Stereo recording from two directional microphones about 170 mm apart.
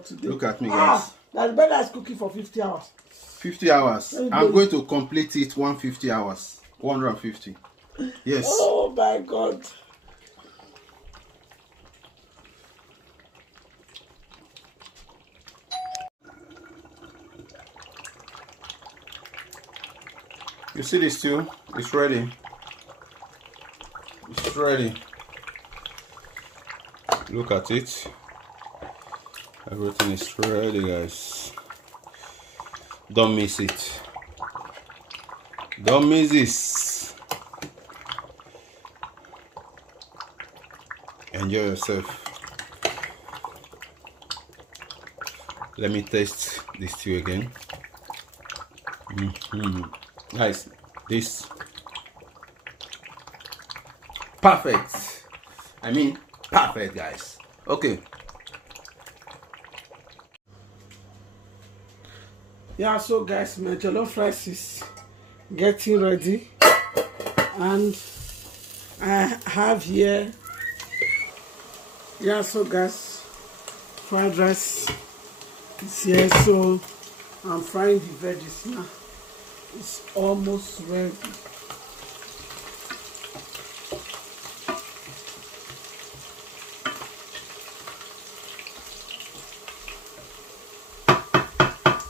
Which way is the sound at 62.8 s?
65° right (ahead or behind).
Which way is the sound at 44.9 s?
10° left (ahead or behind).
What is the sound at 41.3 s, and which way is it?
Speech, 40° right (ahead or behind).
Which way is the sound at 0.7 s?
20° left (ahead or behind).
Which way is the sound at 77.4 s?
15° left (ahead or behind).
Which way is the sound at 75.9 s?
50° left (ahead or behind).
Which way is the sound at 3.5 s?
10° right (ahead or behind).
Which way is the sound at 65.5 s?
40° right (ahead or behind).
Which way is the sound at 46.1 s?
50° right (ahead or behind).